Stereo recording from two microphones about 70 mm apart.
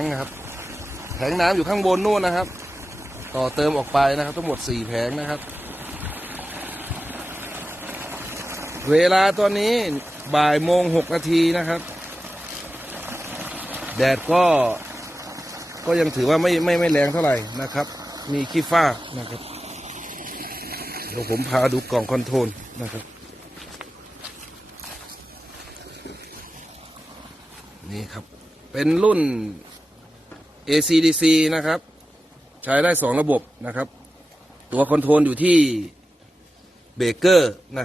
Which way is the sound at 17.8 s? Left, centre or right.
Centre.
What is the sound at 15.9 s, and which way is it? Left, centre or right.
Speech, centre.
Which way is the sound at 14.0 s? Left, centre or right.
Centre.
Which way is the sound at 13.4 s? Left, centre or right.
Right.